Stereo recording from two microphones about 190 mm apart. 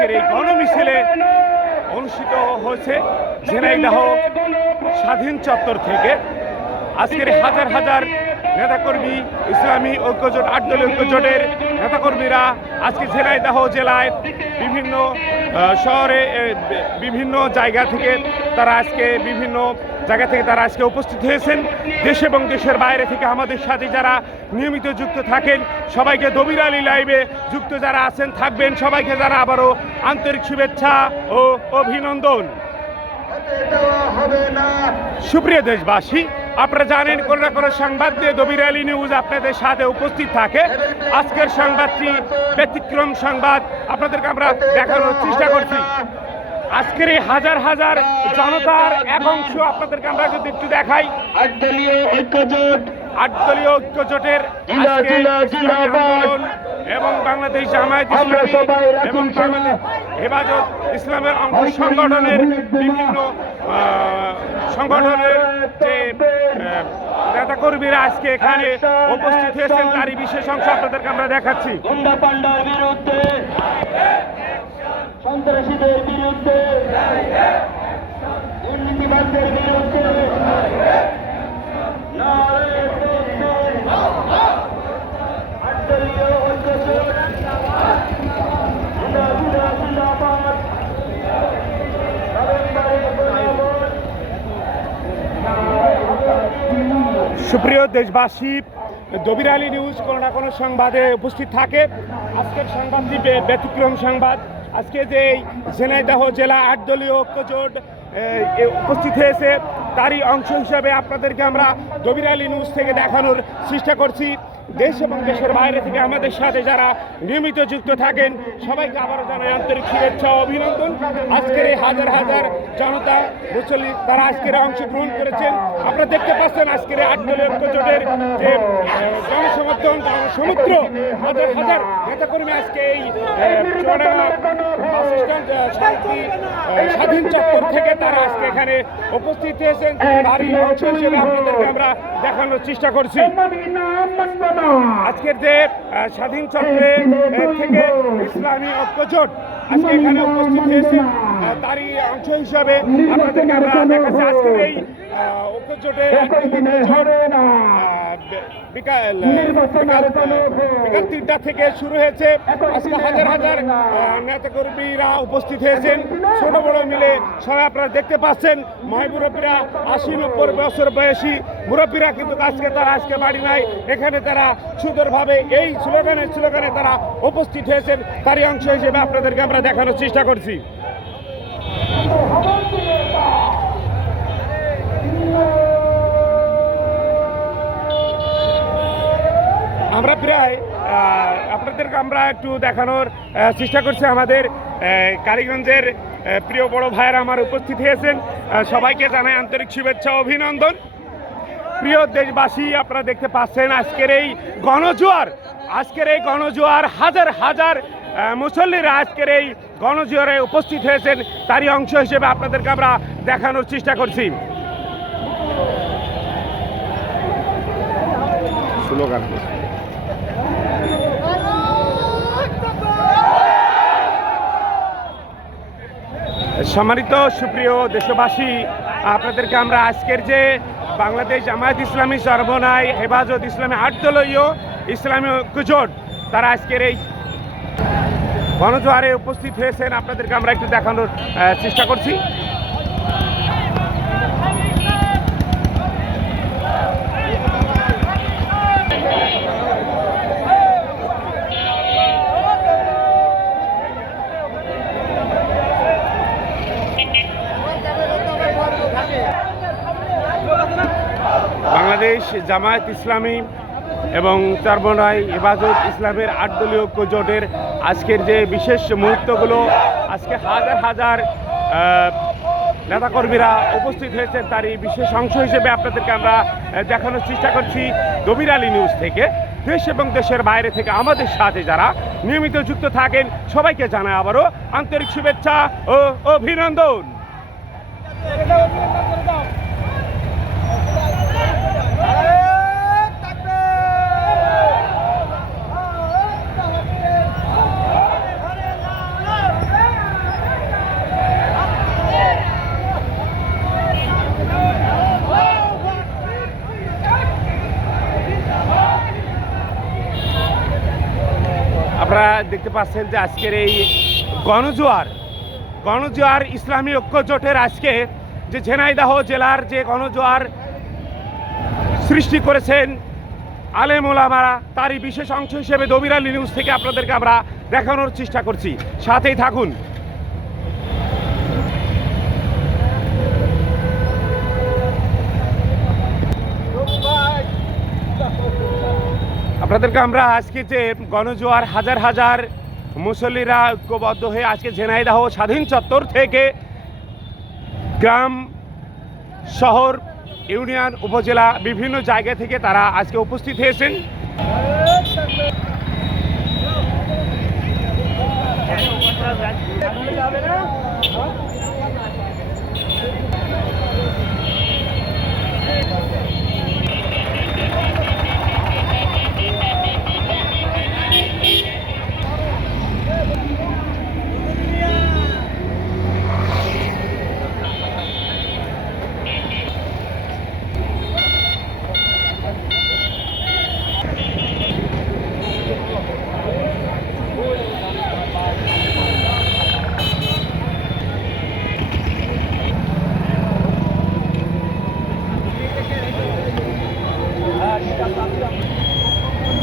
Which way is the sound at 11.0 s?
Centre (ahead or behind).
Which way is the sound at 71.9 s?
40° left (ahead or behind).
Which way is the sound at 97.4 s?
15° left (ahead or behind).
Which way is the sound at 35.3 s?
Centre (ahead or behind).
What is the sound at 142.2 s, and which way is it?
A man's voice, 60° left (ahead or behind).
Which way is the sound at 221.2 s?
15° left (ahead or behind).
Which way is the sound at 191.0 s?
60° left (ahead or behind).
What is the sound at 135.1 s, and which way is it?
A man's voice, 30° left (ahead or behind).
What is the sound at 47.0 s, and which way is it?
A man's voice, 5° left (ahead or behind).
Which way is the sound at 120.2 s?
30° left (ahead or behind).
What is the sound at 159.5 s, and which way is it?
A man's voice, 60° left (ahead or behind).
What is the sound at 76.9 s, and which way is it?
Crowd, 55° left (ahead or behind).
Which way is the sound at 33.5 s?
25° right (ahead or behind).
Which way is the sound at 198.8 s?
60° left (ahead or behind).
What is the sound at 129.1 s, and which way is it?
Speech, 30° left (ahead or behind).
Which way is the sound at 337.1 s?
15° left (ahead or behind).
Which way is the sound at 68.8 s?
50° left (ahead or behind).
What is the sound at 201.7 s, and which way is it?
A man's voice, 5° left (ahead or behind).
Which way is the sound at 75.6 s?
25° left (ahead or behind).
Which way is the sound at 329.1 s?
Centre (ahead or behind).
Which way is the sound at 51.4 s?
55° right (ahead or behind).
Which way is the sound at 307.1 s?
60° left (ahead or behind).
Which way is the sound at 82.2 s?
65° left (ahead or behind).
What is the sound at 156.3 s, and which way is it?
Speech, 50° left (ahead or behind).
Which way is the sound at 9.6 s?
Centre (ahead or behind).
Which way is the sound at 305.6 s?
60° left (ahead or behind).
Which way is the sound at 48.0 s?
45° right (ahead or behind).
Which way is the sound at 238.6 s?
15° right (ahead or behind).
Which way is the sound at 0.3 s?
Centre (ahead or behind).